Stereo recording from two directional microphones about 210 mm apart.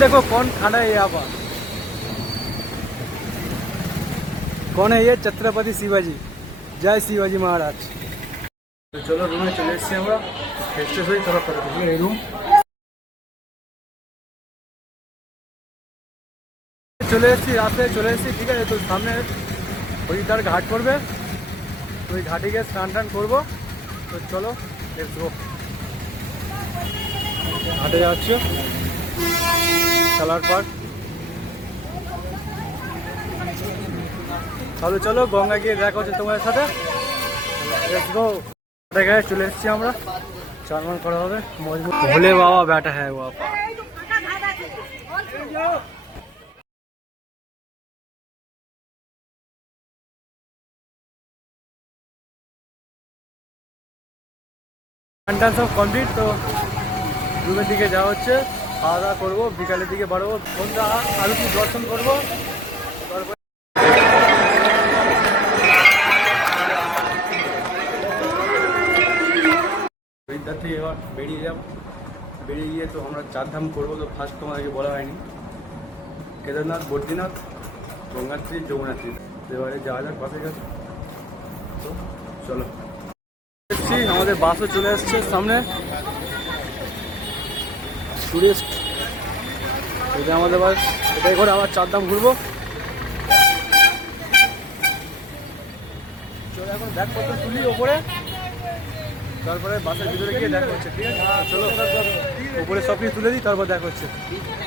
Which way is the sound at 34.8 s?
5° left (ahead or behind).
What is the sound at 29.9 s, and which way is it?
Vehicle, 55° right (ahead or behind).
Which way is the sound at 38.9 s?
5° left (ahead or behind).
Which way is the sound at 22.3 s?
10° left (ahead or behind).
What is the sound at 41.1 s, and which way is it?
Speech, 15° left (ahead or behind).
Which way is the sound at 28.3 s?
30° right (ahead or behind).